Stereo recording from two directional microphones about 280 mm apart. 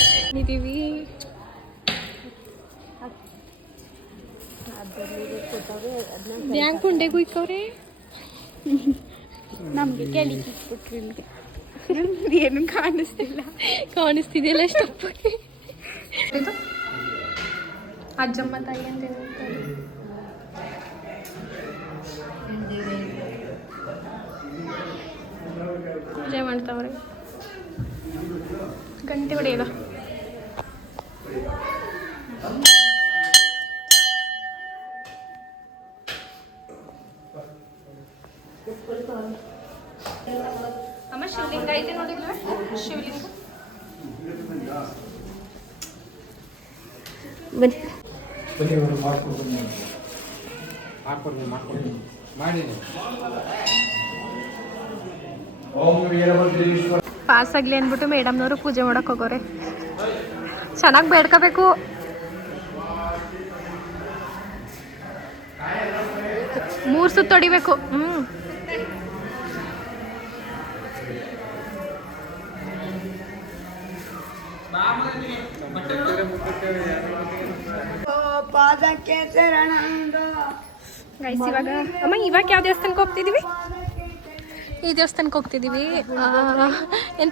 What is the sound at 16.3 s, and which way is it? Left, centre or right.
A woman's voice, centre.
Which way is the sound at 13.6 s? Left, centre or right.
Centre.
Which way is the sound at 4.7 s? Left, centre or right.
Centre.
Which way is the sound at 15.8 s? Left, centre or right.
Centre.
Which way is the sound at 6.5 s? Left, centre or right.
Centre.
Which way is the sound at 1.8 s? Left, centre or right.
Centre.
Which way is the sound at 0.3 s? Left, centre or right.
Centre.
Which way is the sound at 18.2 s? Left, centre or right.
Centre.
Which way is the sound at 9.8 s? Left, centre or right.
Centre.